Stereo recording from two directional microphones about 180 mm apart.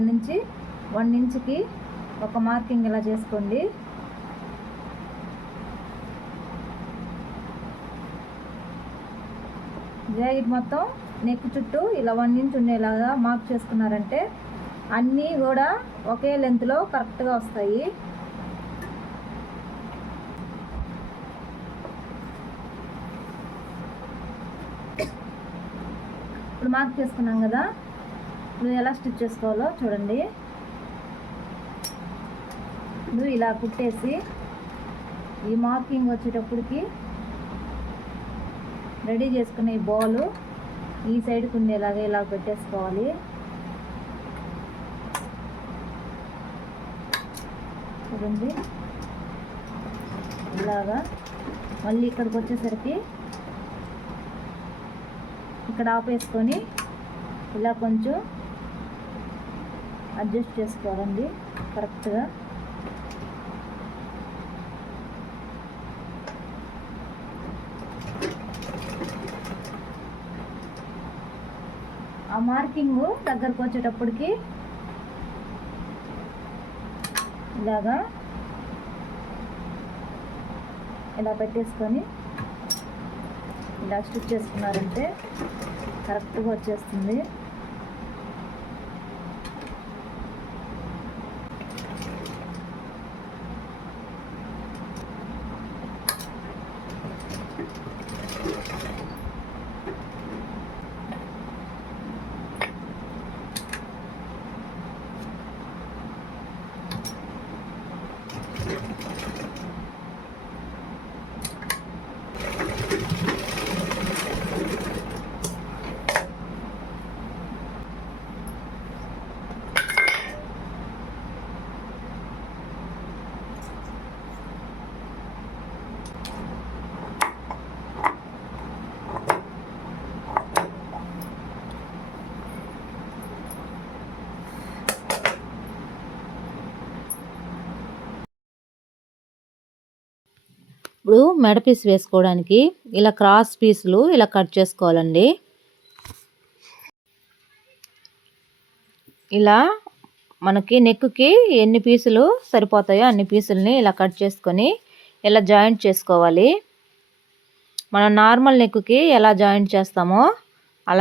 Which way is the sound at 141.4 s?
10° right (ahead or behind).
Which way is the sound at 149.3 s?
5° right (ahead or behind).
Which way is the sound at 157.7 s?
Centre (ahead or behind).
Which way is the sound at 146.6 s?
5° right (ahead or behind).